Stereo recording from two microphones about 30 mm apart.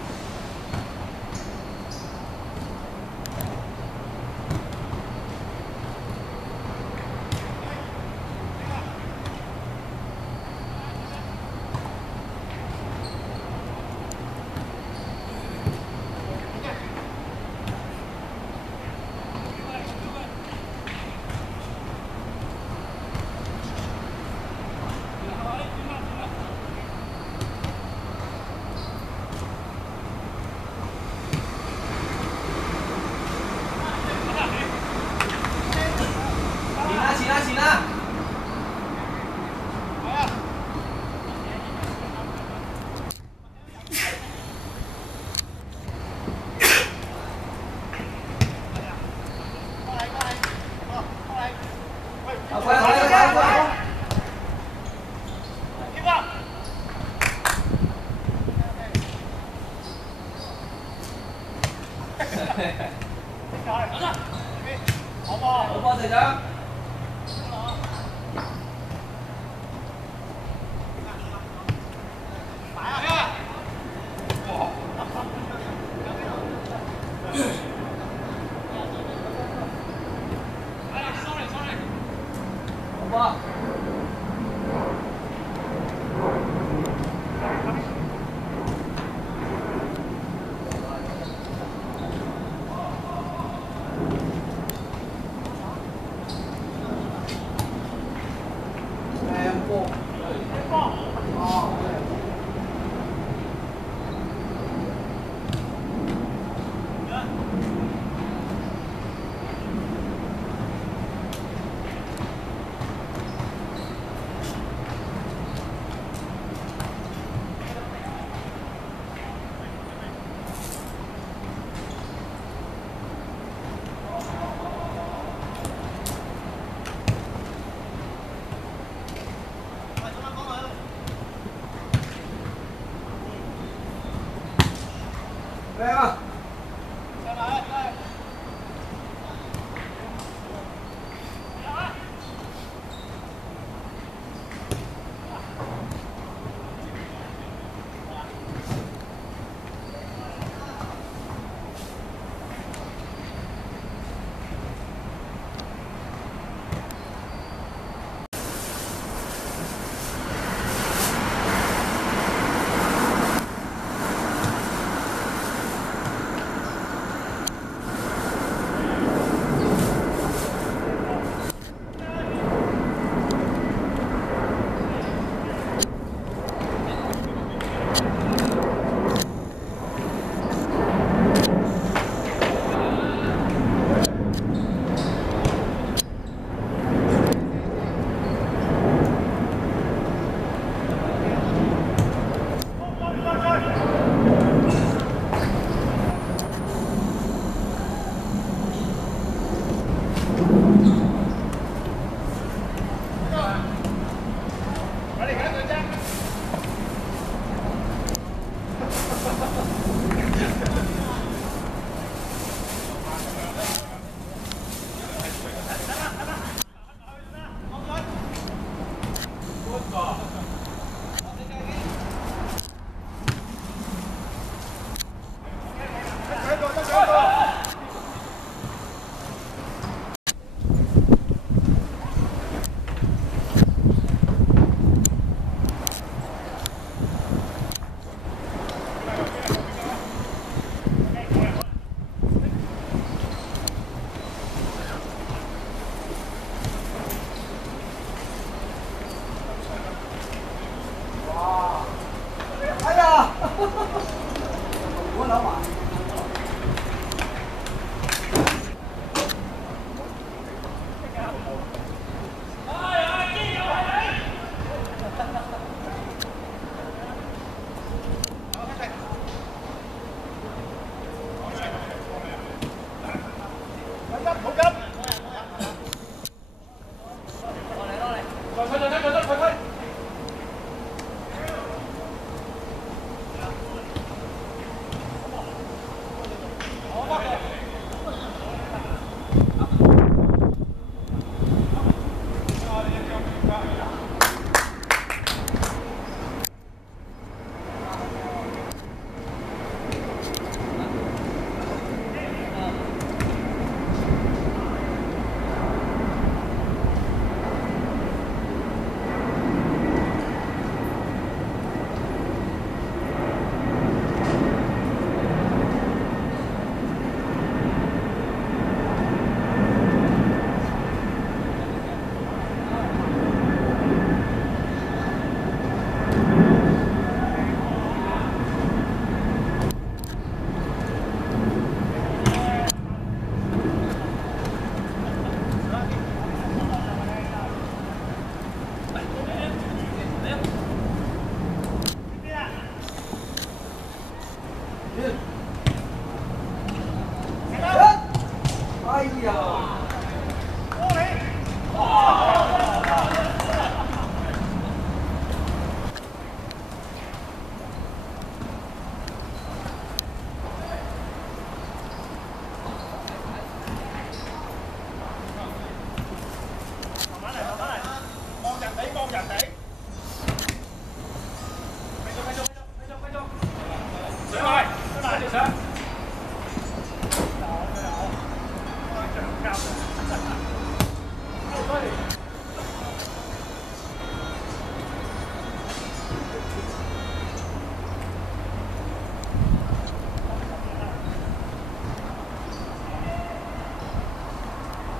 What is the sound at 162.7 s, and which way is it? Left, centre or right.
Vehicle, centre.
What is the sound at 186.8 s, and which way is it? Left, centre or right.
Vehicle, centre.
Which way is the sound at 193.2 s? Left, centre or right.
Centre.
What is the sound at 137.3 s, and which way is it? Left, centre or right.
Boat, centre.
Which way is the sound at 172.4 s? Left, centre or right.
Centre.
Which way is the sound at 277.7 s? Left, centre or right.
Centre.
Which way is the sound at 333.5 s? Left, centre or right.
Centre.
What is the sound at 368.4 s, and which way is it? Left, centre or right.
Vehicle, centre.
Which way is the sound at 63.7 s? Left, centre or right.
Centre.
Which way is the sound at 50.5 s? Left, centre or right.
Centre.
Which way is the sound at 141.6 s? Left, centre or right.
Centre.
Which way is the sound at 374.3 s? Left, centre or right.
Centre.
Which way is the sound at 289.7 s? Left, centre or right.
Centre.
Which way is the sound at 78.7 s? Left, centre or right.
Centre.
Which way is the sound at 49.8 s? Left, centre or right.
Centre.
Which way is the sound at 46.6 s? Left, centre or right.
Centre.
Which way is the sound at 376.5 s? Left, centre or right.
Centre.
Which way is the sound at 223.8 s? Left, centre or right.
Centre.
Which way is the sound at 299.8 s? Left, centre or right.
Centre.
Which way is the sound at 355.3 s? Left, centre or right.
Centre.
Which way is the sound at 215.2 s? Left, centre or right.
Centre.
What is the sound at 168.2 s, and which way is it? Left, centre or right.
Vehicle, centre.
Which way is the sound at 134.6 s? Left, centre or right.
Centre.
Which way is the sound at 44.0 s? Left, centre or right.
Centre.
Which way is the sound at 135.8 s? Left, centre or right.
Centre.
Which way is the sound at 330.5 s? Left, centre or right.
Centre.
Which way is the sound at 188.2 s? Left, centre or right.
Centre.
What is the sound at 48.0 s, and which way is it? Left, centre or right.
Basketball bounce, centre.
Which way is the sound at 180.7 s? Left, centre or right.
Centre.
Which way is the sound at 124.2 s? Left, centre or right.
Centre.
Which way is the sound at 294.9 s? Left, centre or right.
Centre.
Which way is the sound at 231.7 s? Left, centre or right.
Centre.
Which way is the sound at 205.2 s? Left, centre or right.
Centre.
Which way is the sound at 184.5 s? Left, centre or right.
Centre.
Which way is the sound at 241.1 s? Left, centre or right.
Centre.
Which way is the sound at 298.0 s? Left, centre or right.
Centre.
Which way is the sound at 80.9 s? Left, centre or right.
Centre.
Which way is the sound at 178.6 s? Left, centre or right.
Centre.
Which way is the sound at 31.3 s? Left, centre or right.
Centre.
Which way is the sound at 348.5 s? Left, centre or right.
Centre.